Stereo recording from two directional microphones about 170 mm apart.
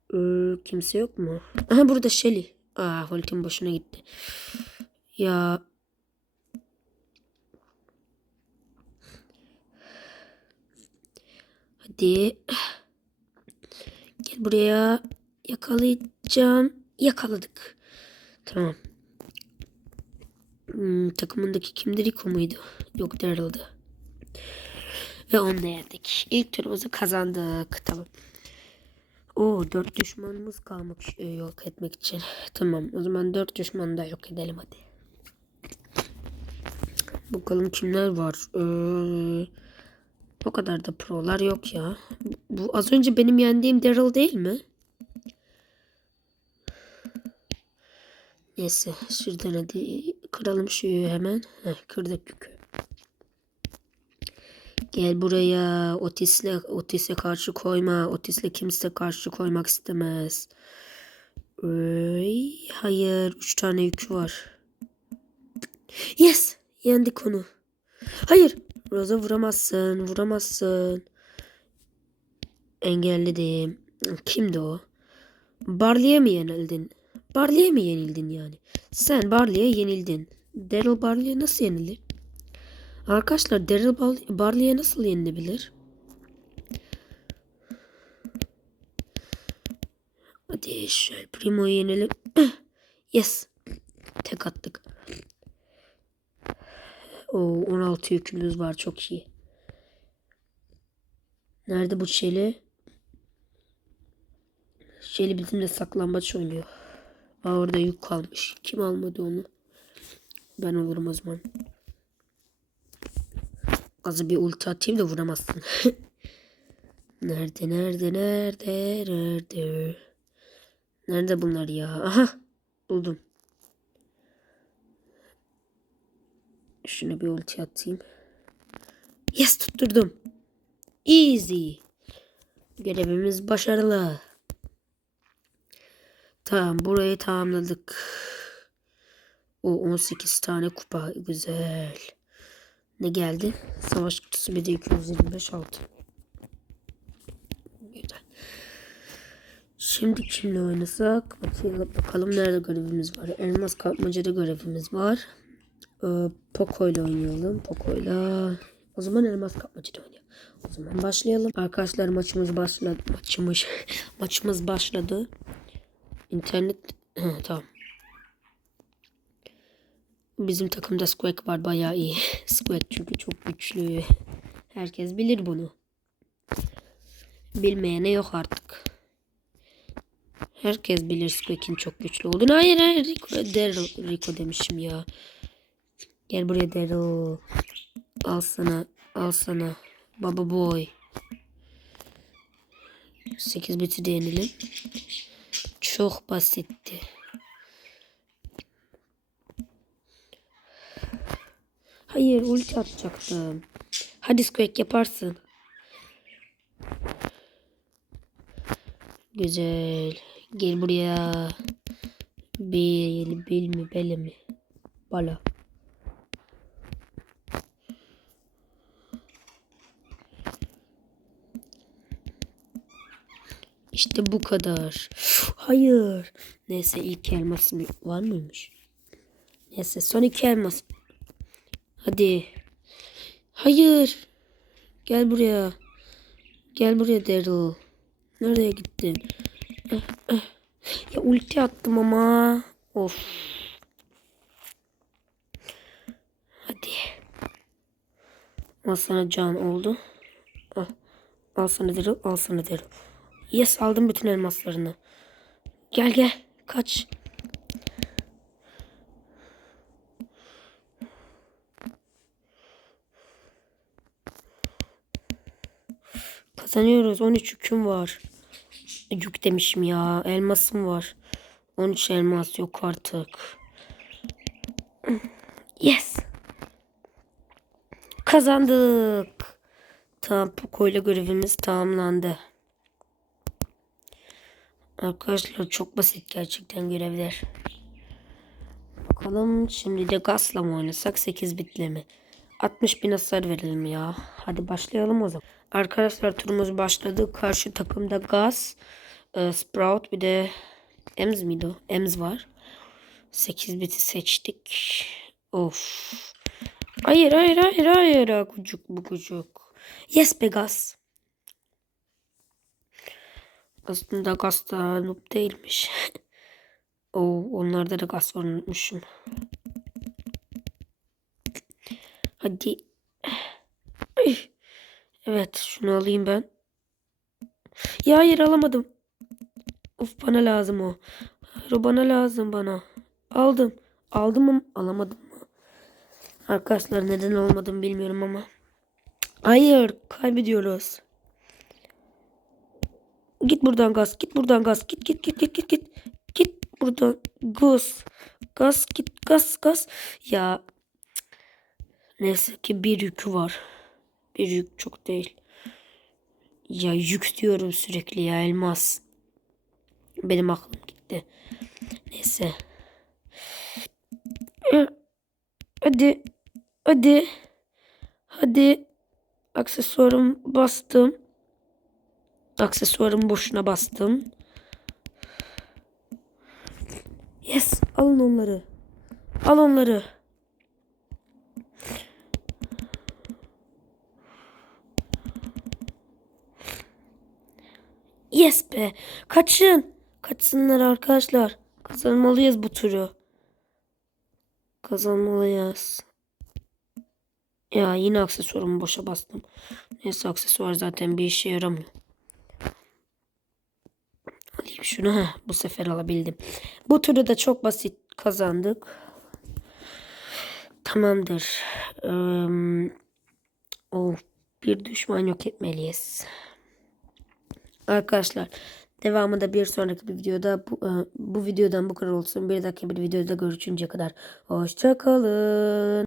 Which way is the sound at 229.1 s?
5° right (ahead or behind).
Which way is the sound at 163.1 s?
Centre (ahead or behind).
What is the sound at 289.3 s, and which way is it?
Speech, 15° left (ahead or behind).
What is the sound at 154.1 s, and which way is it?
Speech, centre (ahead or behind).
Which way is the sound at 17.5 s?
Centre (ahead or behind).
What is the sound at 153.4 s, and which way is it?
Speech, 85° left.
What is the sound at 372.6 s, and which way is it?
Speech, centre (ahead or behind).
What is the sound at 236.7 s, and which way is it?
A woman's voice, 10° right (ahead or behind).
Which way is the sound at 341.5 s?
5° right (ahead or behind).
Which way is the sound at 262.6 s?
15° right (ahead or behind).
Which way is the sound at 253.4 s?
5° right (ahead or behind).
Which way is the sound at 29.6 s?
5° right (ahead or behind).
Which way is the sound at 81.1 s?
25° right (ahead or behind).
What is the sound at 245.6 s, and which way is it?
Whispering, centre (ahead or behind).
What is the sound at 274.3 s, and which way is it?
Bird, 65° right (ahead or behind).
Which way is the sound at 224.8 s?
5° right (ahead or behind).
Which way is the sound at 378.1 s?
40° left (ahead or behind).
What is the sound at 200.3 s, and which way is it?
Gasp, centre (ahead or behind).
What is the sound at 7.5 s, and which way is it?
Biting, centre (ahead or behind).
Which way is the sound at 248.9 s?
35° right (ahead or behind).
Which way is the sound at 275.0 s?
5° left (ahead or behind).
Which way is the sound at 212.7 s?
Centre (ahead or behind).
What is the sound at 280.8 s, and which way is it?
Speech, centre (ahead or behind).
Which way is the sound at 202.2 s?
10° left (ahead or behind).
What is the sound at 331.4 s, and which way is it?
A woman's voice, 5° right (ahead or behind).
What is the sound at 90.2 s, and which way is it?
Speech, 5° right (ahead or behind).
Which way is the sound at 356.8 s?
Centre (ahead or behind).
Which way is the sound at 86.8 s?
Centre (ahead or behind).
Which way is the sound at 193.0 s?
5° right (ahead or behind).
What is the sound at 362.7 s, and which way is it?
Gasp, 5° right (ahead or behind).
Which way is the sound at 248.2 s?
Centre (ahead or behind).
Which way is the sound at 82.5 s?
Centre (ahead or behind).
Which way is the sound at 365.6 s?
70° right (ahead or behind).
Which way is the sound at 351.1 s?
Centre (ahead or behind).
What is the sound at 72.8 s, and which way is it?
Speech, 5° right (ahead or behind).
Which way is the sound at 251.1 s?
35° right (ahead or behind).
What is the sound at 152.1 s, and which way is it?
Speech, centre (ahead or behind).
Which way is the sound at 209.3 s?
Centre (ahead or behind).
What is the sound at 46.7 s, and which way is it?
Music, centre (ahead or behind).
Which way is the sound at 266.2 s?
Centre (ahead or behind).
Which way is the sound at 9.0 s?
Centre (ahead or behind).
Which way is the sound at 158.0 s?
Centre (ahead or behind).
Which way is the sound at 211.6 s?
Centre (ahead or behind).